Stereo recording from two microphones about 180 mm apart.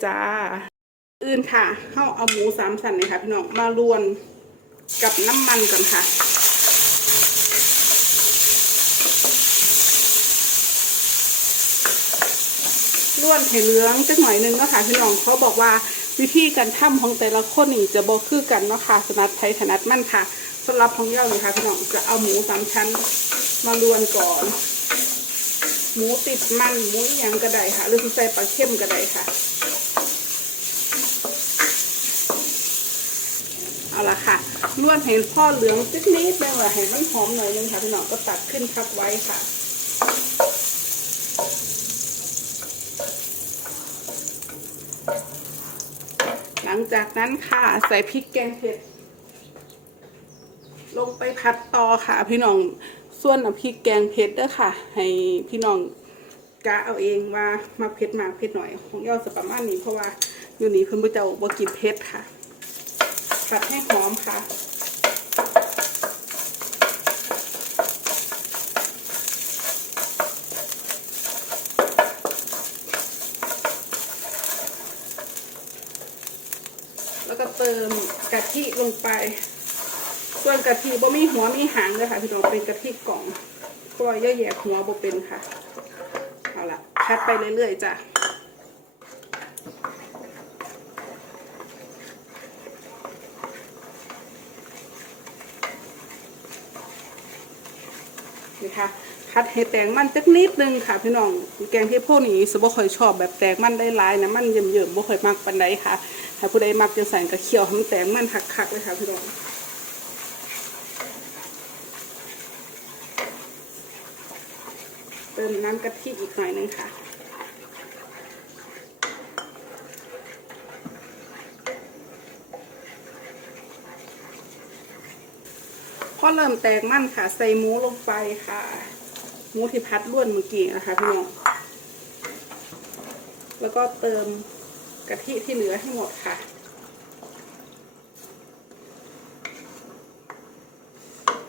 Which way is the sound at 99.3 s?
55° right (ahead or behind).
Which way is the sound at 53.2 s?
25° right (ahead or behind).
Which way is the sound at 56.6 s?
55° right (ahead or behind).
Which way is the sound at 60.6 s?
55° right (ahead or behind).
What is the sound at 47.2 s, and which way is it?
Speech, 50° right (ahead or behind).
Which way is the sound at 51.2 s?
65° right (ahead or behind).